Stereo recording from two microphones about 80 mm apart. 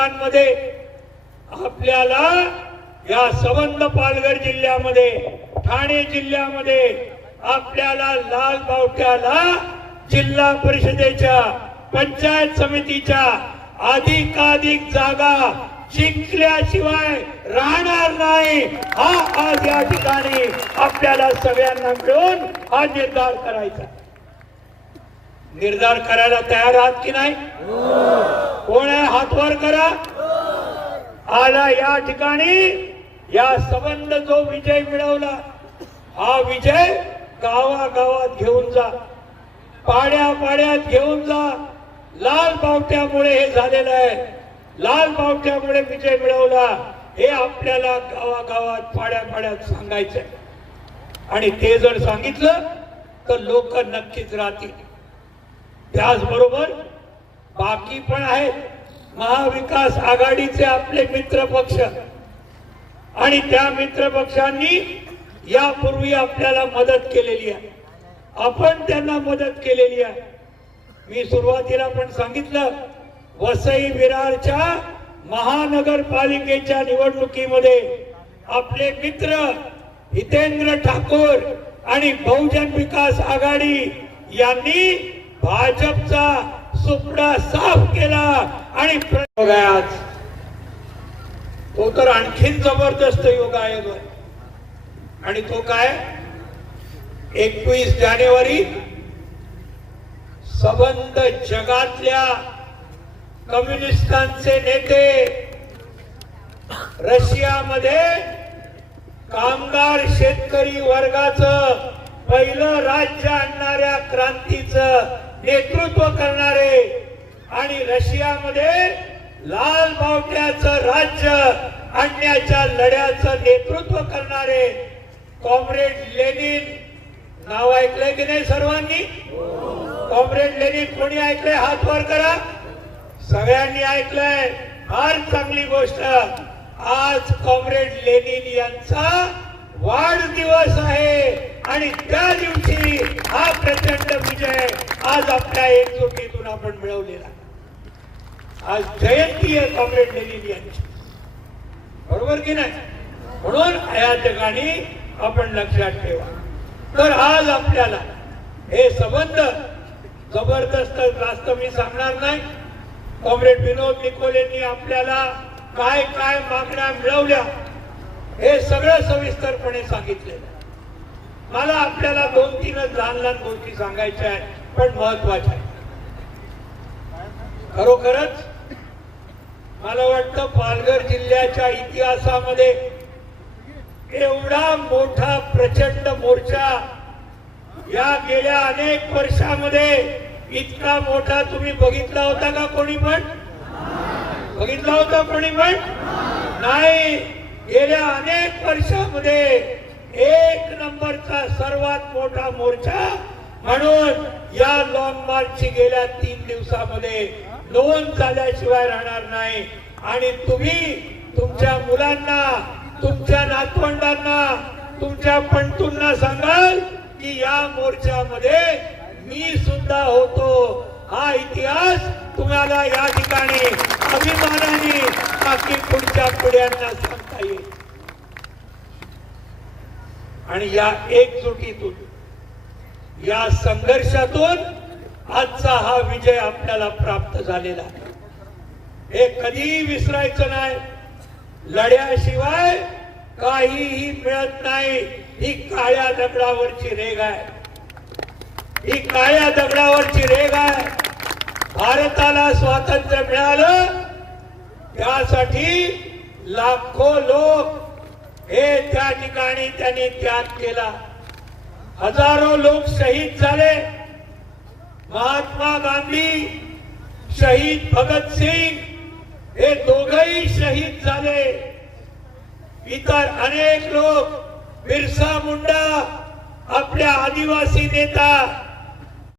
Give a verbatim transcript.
मध्ये आपल्याला या संबंध पालघर जिल्ह्यामध्ये ठाणे जिल्ह्यामध्ये आपल्याला लाल बावट्याला जिल्हा परिषदेच्या पंचायत समितीच्या अधिकाधिक जागा जिंकल्याशिवाय राहणार नाही हा आज या ठिकाणी आपल्याला सगळ्यांना मिळून हा निर्धार करायचा. निर्धार करायला तयार आहात की नाही? कोण आहे? हात वर करा. आला या ठिकाणी या संबंध जो विजय मिळवला हा विजय गावागावात घेऊन जा, पाड्या पाड्यात घेऊन जा. लाल बावट्यामुळे हे झालेलं आहे, लाल बावट्यामुळे विजय मिळवला हे आपल्याला गावागावात पाड्या पाड्यात सांगायचंय. आणि ते जर सांगितलं तर लोक नक्कीच राहतील. त्याचबरोबर बाकी पण आहेत महाविकास आघाडीचे आपले मित्र पक्ष, आणि त्या मित्र पक्षांनी यापूर्वी आपल्याला मदत केलेली आहे, आपण त्यांना मदत केलेली आहे. मी सुरुवातीला पण सांगितलं वसई विरारच्या महानगरपालिकेच्या निवडणुकीमध्ये आपले मित्र हितेंद्र ठाकूर आणि बहुजन विकास आघाडी यांनी भाजपचा सुपडा साफ केला आणि आज तो तर आणखीन जबरदस्त योगायोग आहे. आणि तो काय? एकवीस जानेवारी संबंध जगातल्या कम्युनिस्टांचे नेते रशियामध्ये कामगार शेतकरी वर्गाचं पहिलं राज्य आणणाऱ्या क्रांतीचं नेतृत्व करणारे आणि रशियामध्ये लाल बावट्याचं राज्य आणण्याच्या लढ्याचं नेतृत्व करणारे कॉम्रेड लेनिन नाव ऐकलंय की नाही सर्वांनी? कॉम्रेड लेनिन कोणी ऐकलंय? हात वर करा. सगळ्यांनी ऐकलंय, फार चांगली गोष्ट. आज कॉम्रेड लेनिन यांचा वाढदिवस आहे आणि त्या दिवशी हा प्रचंड विजय आज आपल्या एकजुटीतून आपण मिळवलेला. आज जयंती आहे कॉम्रेड लेनिन यांची, बरोबर की नाही? म्हणून या ठिकाणी आपण लक्षात ठेवा. तर आज आपल्याला हे संबंध जबरदस्त जास्त मी सांगणार नाही. कॉम्रेड विनोद निकोलेंनी आपल्याला काय काय मागण्या मिळवल्या हे सगळं सविस्तरपणे सांगितलेलं. मला आपल्याला दोन तीनच लहान लहान गोष्टी सांगायच्या आहेत पण महत्वाच्या आहेत. खरोखरच मला वाटतं पालघर जिल्ह्याच्या इतिहासामध्ये एवढा मोठा प्रचंड मोर्चा या गेल्या अनेक वर्षामध्ये इतका मोठा तुम्ही बघितला होता का? कोणी पण बघितला होता? कोणी पण नाही. गेल्या अनेक वर्षामध्ये एक नंबरचा सर्वात मोठा मोर्चा म्हणून या लॉंग मार्चची गेल्या तीन दिवसामध्ये नोंद झाल्याशिवाय राहणार नाही. आणि तुम्ही तुमच्या मुलांना, तुमच्या नातवंडांना, तुमच्या पणतूंना सांगाल की या मोर्चामध्ये मी सुद्धा होतो. हा इतिहास तुम्हाला या ठिकाणी अभिमानाने बाकी पुढच्या पिढ्यांना सांगता येईल. आणि या एकजुटीतून, या संघर्षातून आजचा हा विजय आपल्याला प्राप्त झालेला आहे. हे कधीही विसरायचं नाही. लढ्याशिवाय काहीही मिळत नाही. ही काळ्या दगडावरची रेघ आहे, ही काळ्या दगडावरची रेघ आहे. भारताला स्वातंत्र्य मिळालं त्यासाठी लाखो लोक हे त्या ठिकाणी त्यांनी त्याग केला. हजारो लोक शहीद झाले. महात्मा गांधी, शहीद भगतसिंग हे दोघही शहीद झाले. इतर अनेक लोक, बिरसा मुंडा आपल्या आदिवासी नेता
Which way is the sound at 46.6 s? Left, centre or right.
Centre.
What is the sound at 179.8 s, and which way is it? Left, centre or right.
A man's voice, centre.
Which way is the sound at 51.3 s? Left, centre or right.
Centre.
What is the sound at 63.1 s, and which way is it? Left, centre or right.
A man's voice, centre.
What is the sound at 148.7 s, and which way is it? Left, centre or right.
A man's voice, centre.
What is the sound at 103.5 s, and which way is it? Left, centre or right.
A man's voice, centre.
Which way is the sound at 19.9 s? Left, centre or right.
Centre.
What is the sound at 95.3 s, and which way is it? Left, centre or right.
A man's voice, centre.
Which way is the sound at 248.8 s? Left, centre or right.
Centre.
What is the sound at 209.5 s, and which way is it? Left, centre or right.
A man's voice, centre.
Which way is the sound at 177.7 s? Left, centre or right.
Centre.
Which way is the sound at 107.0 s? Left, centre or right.
Centre.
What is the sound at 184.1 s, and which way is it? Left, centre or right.
A man's voice, centre.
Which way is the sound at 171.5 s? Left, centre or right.
Centre.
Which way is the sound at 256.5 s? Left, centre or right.
Centre.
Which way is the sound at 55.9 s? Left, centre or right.
Centre.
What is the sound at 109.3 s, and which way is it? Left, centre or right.
A man's voice, centre.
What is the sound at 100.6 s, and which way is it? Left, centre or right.
A man's voice, centre.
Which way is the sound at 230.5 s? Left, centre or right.
Centre.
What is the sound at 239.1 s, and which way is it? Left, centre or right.
A man's voice, centre.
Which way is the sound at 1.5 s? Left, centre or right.
Centre.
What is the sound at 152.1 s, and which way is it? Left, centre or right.
A man's voice, centre.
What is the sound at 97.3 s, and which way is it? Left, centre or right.
A man's voice, centre.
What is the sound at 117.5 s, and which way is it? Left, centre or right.
A man's voice, centre.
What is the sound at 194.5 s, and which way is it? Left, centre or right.
A man's voice, centre.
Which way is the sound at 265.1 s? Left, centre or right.
Centre.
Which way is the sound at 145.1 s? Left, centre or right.
Centre.